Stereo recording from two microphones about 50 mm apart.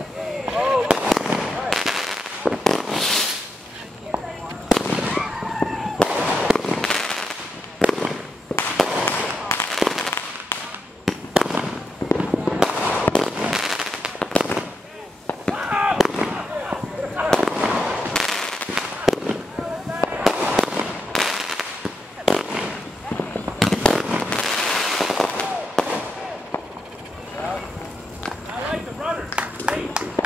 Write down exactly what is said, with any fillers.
I like the runner. Hey.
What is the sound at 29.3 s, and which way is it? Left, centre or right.
Clapping, right.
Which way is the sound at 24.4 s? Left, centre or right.
Centre.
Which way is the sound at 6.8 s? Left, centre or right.
Centre.